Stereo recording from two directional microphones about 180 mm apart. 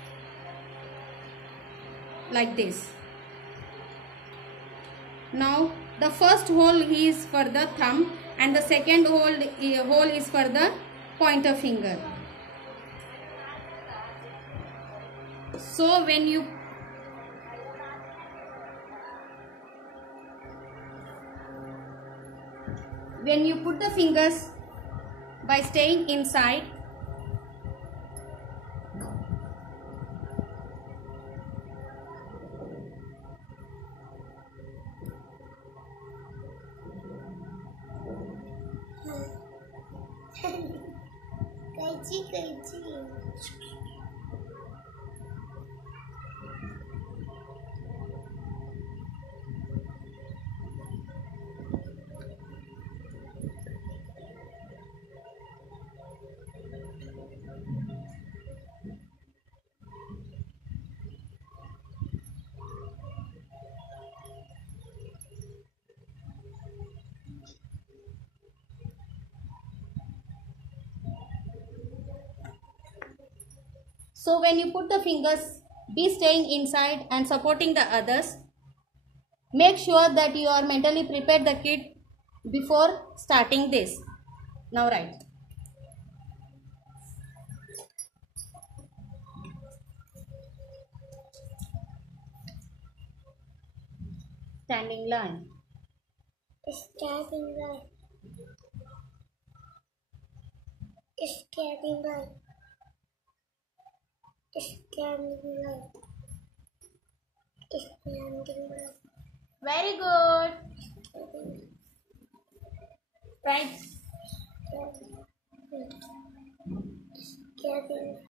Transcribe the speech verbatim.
like this. Now the first hole is for the thumb and the second hole, hole is for the pointer finger. So when you when you put the fingers by staying inside, Kainchi Kainchi So when you put the fingers, be staying inside and supporting the others. Make sure that you are mentally prepared the kit before starting this. Now write. Standing line. Standing line. Standing line. Standing line. Standing line. Very good. Right. Standing.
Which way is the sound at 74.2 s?
25° right (ahead or behind).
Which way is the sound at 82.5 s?
20° right (ahead or behind).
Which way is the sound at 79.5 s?
25° right (ahead or behind).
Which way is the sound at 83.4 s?
35° right (ahead or behind).